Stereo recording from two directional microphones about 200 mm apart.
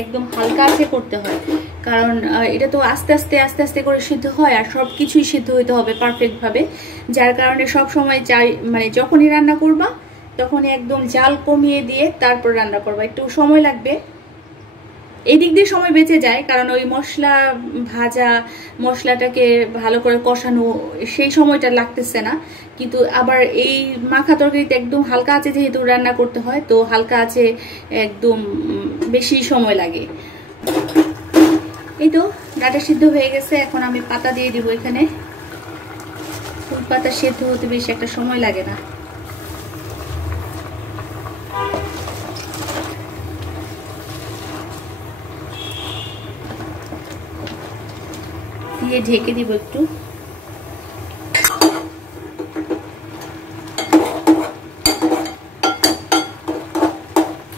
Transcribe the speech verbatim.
একদম হালকা আছে করতে হয়, কারণ এটা তো আস্তে আস্তে আস্তে আস্তে করে সিদ্ধ হয় আর সব কিছুই সিদ্ধ হইতে হবে পারফেক্টভাবে। যার কারণে সব সময় চাই মানে যখনই রান্না করবা তখনই একদম জাল কমিয়ে দিয়ে তারপর রান্না করবা, একটু সময় লাগবে। এই দিক দিয়ে সময় বেঁচে যায়, কারণ ওই মশলা ভাজা মশলাটাকে ভালো করে কষানো সেই সময়টা লাগতেছে না। কিন্তু আবার এই মাখা তরকারিতে একদম হালকা আছে যেহেতু রান্না করতে হয়, তো হালকা আছে একদম বেশি সময় লাগে। এই তো ডাটা সিদ্ধ হয়ে গেছে, এখন আমি পাতা দিয়ে দিব এখানে। ফুল পাতা সিদ্ধ হতে বেশি একটা সময় লাগে না। দিয়ে ঢেকে দিব একটু।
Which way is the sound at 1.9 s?
45° right (ahead or behind).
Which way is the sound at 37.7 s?
50° right (ahead or behind).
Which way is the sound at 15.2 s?
55° right (ahead or behind).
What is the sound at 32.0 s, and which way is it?
A woman's voice, 50° right (ahead or behind).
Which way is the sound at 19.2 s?
50° right (ahead or behind).